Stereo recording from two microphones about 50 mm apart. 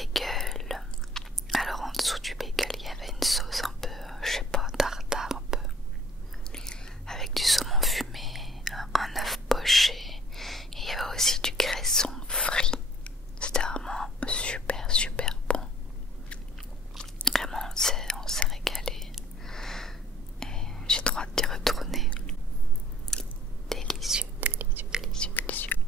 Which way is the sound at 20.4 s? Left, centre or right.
Centre.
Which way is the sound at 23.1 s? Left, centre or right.
Centre.